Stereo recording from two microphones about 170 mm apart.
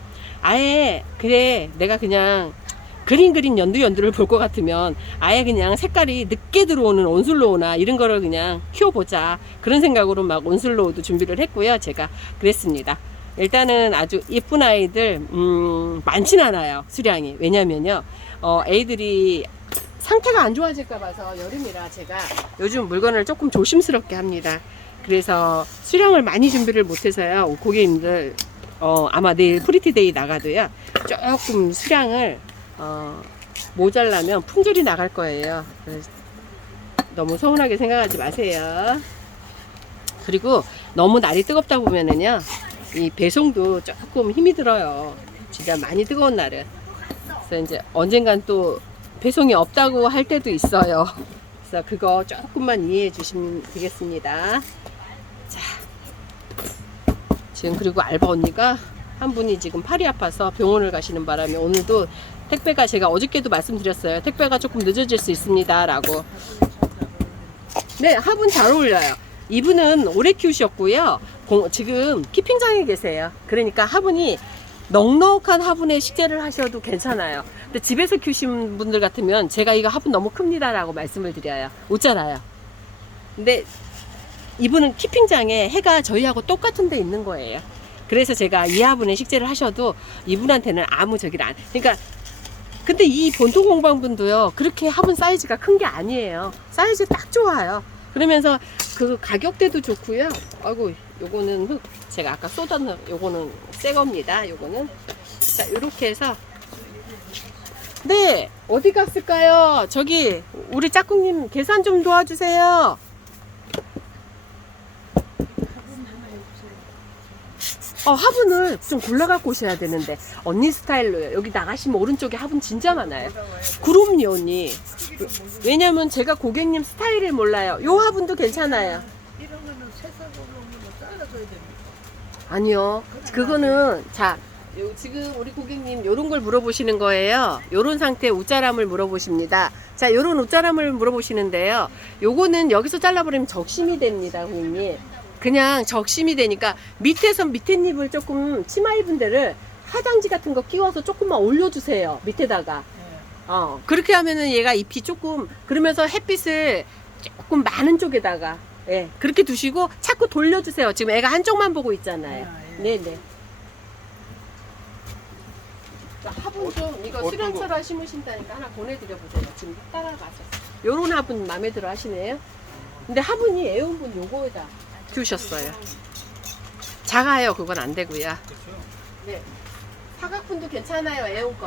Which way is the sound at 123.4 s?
35° left (ahead or behind).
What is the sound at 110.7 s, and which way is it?
Speech, 10° left (ahead or behind).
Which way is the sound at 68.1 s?
60° left (ahead or behind).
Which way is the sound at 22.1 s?
35° left (ahead or behind).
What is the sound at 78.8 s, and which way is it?
Speech, 30° left (ahead or behind).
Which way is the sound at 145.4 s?
5° right (ahead or behind).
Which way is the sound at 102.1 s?
30° left (ahead or behind).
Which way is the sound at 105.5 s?
50° left (ahead or behind).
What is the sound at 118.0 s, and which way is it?
Speech, 30° left (ahead or behind).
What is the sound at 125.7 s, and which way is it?
Speech, 40° left (ahead or behind).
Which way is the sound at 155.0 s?
15° right (ahead or behind).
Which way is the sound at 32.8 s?
20° left (ahead or behind).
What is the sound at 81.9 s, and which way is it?
Speech, 30° left (ahead or behind).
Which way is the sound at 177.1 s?
Centre (ahead or behind).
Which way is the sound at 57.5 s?
25° left (ahead or behind).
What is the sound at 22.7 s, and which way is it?
Speech, 15° left (ahead or behind).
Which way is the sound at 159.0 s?
5° right (ahead or behind).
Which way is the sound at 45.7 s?
50° left (ahead or behind).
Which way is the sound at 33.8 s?
40° left (ahead or behind).